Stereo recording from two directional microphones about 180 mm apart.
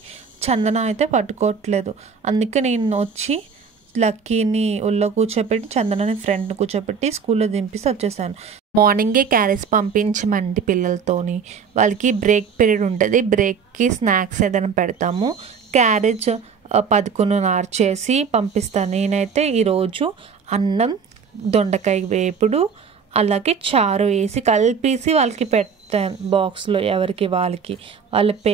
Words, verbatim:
చందన అయితే పట్టుకోవట్లేదు. అందుకే నేను వచ్చి లక్కీని ఒళ్ళో కూర్చోపెట్టి చందనని ఫ్రెండ్ని కూర్చోపెట్టి స్కూల్లో దింపేసి వచ్చేసాను. మార్నింగే క్యారేజ్ పంపించమండి పిల్లలతోని. వాళ్ళకి బ్రేక్ పీరియడ్ ఉంటుంది, బ్రేక్కి స్నాక్స్ ఏదైనా పెడతాము. క్యారేజ్ పదకొండున్నర చేసి పంపిస్తాను. నేనైతే ఈరోజు అన్నం, దొండకాయ వేపుడు, అలాగే చారు వేసి కలిపేసి వాళ్ళకి పెడతాను బాక్స్లో, ఎవరికి వాళ్ళకి వాళ్ళ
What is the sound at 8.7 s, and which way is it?
Speech, 55° right (ahead or behind).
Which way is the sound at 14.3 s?
45° right (ahead or behind).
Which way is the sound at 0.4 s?
35° right (ahead or behind).